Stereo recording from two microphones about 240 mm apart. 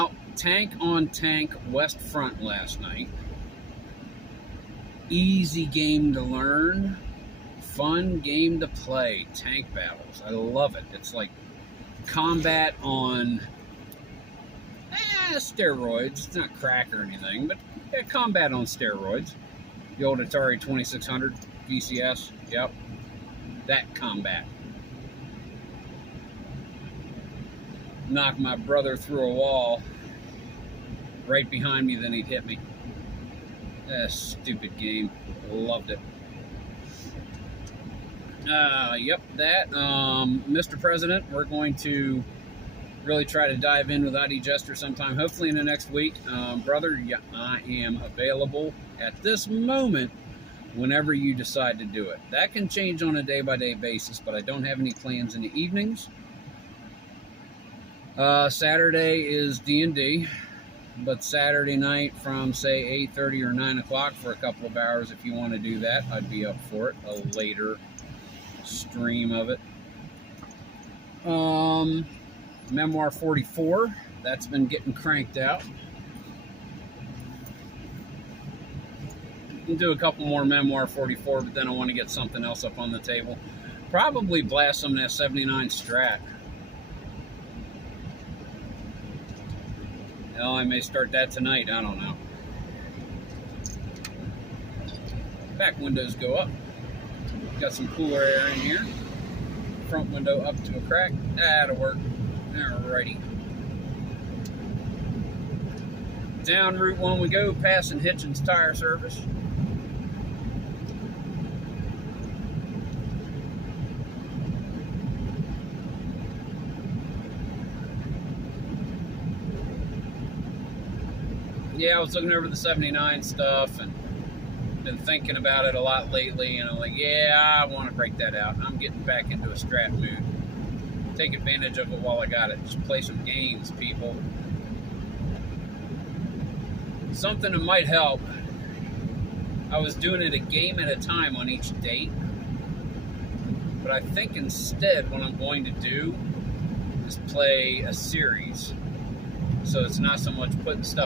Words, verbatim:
Tank on tank west front last night. Easy game to learn. Fun game to play. Tank battles. I love it. It's like combat on eh, steroids. It's not crack or anything, but yeah, combat on steroids. The old Atari twenty-six hundred V C S. Yep. That combat. Knocked my brother through a wall right behind me, then he'd hit me. Ah, stupid game. Loved it. Uh, yep, that. Um, Mister President, we're going to really try to dive in with I D Jester sometime, hopefully in the next week. Um, brother, yeah, I am available at this moment whenever you decide to do it. That can change on a day-by-day basis, but I don't have any plans in the evenings. Uh, Saturday is D and D, but Saturday night from, say, eight thirty or nine o'clock for a couple of hours, if you want to do that, I'd be up for it. A later stream of it. Um, Memoir forty-four, that's been getting cranked out. I'll do a couple more Memoir forty-four, but then I want to get something else up on the table. Probably blast some of that seventy-nine Strat. Well, I may start that tonight. I don't know. Back windows go up. Got some cooler air in here. Front window up to a crack. That'll work. Alrighty. Down Route one we go, passing Hitchens Tire Service. Yeah, I was looking over the seventy-nine stuff and been thinking about it a lot lately, and I'm like, yeah, I want to break that out. I'm getting back into a Strat mood. Take advantage of it while I got it. Just play some games, people. Something that might help. I was doing it a game at a time on each date, but I think instead what I'm going to do is play a series. So it's not so much putting stuff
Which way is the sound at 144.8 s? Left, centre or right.
Centre.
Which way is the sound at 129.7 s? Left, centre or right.
Centre.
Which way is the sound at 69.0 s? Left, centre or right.
Centre.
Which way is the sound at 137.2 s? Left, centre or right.
Centre.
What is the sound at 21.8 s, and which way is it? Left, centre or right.
Speech, centre.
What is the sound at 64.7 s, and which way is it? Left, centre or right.
Speech, centre.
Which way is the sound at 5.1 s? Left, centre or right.
Centre.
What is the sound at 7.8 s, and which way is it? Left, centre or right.
Speech, centre.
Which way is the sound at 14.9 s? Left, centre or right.
Centre.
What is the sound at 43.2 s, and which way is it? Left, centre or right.
Speech, centre.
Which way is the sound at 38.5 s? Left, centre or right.
Centre.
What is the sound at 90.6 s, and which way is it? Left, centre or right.
Speech, centre.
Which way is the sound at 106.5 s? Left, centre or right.
Centre.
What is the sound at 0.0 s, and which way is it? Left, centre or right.
Speech, centre.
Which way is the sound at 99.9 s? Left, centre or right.
Centre.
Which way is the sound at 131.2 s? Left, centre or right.
Centre.